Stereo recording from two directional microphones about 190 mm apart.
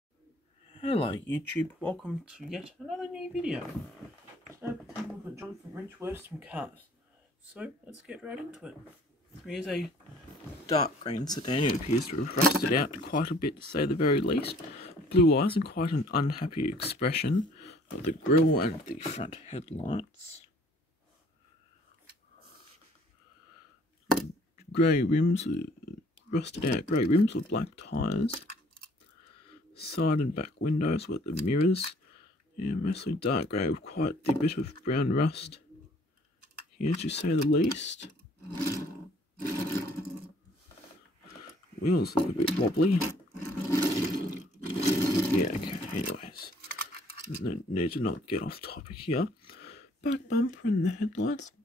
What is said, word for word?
Hello YouTube, welcome to yet another new video. Today we're taking a look at Jonathan Rinchworth from Cars. So let's get right into it. Here's a dark green sedan. It appears to have rusted out quite a bit, to say the very least. Blue eyes and quite an unhappy expression of the grille and the front headlights. Grey rims, rusted out grey rims with black tyres. Side and back windows with the mirrors. Yeah, mostly dark grey with quite a bit of brown rust here, to say the least. Wheels look a bit wobbly. Yeah, okay, anyways. No need to not get off topic here. Back bumper and the headlights,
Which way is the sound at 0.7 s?
30° left (ahead or behind).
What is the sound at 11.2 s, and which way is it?
Speech, 20° left (ahead or behind).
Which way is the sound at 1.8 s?
10° left (ahead or behind).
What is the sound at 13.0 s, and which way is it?
Speech, 50° left (ahead or behind).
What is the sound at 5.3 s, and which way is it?
Speech, 15° right (ahead or behind).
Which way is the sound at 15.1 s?
55° left (ahead or behind).